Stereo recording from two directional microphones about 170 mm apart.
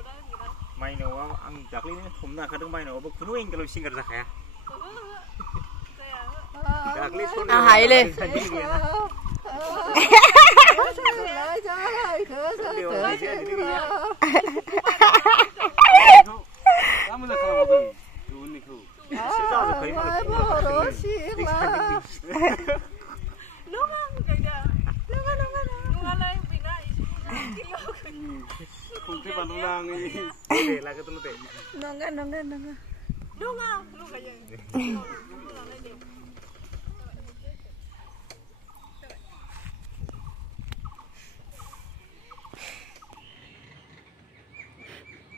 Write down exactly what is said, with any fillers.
माइनावा आं दाख्लैनो हमनो हाखादों माइनावाबो खुनु एंगेलाव सिंगार जाखाया दाख्लै सना हायले Nongga nongga nongga nongga lu kayak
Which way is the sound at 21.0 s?
75° left (ahead or behind).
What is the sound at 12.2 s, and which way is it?
Speech, 20° right (ahead or behind).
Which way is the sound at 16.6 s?
15° left (ahead or behind).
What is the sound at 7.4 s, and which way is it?
Speech, 85° left.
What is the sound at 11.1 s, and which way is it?
Speech, 20° right (ahead or behind).